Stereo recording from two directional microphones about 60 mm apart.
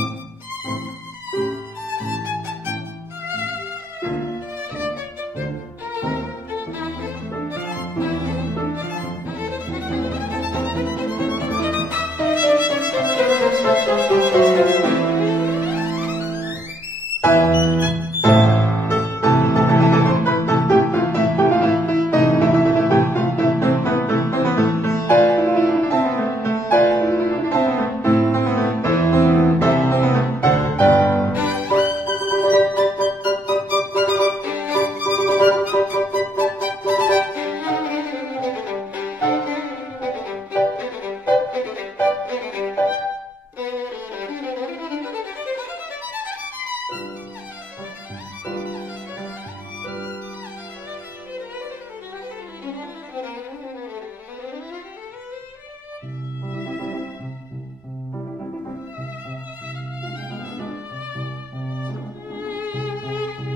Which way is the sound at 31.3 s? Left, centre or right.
Right.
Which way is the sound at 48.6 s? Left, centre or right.
Right.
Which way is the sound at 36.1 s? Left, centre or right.
Right.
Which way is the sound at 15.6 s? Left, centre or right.
Right.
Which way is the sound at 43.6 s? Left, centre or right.
Right.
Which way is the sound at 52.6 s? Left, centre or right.
Right.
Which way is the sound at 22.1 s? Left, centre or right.
Left.